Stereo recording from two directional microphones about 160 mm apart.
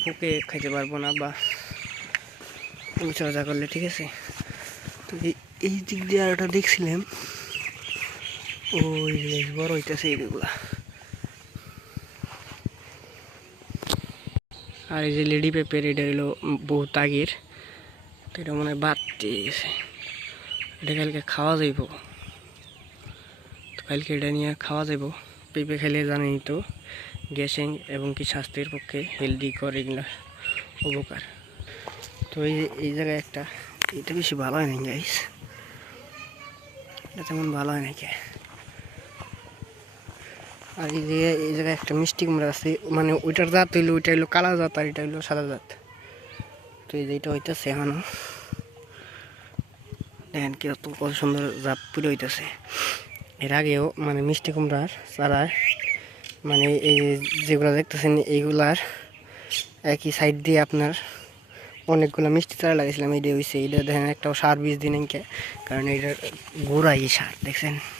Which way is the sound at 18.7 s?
20° right (ahead or behind).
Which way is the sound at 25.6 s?
15° right (ahead or behind).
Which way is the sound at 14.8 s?
15° right (ahead or behind).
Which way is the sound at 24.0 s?
10° right (ahead or behind).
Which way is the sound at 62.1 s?
20° left (ahead or behind).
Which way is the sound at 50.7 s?
25° right (ahead or behind).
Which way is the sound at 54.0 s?
5° right (ahead or behind).